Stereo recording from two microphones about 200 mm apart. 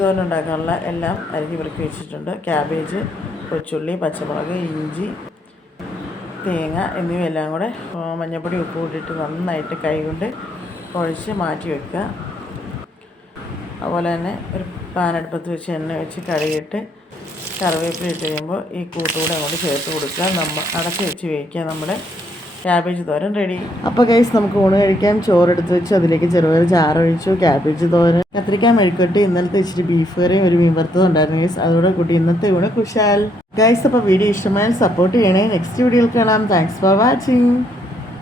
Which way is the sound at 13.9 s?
5° left (ahead or behind).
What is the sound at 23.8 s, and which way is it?
A woman's voice, 20° left (ahead or behind).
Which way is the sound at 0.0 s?
10° left (ahead or behind).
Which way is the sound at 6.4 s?
5° left (ahead or behind).